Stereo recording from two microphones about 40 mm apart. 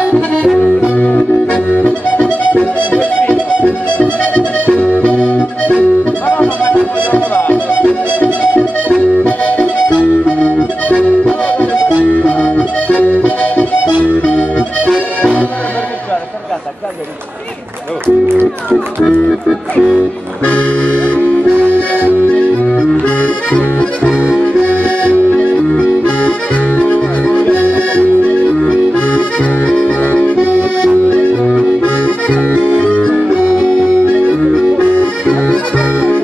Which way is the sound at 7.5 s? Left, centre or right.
Left.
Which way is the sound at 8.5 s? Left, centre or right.
Left.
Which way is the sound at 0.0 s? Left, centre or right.
Left.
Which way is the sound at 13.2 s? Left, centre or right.
Left.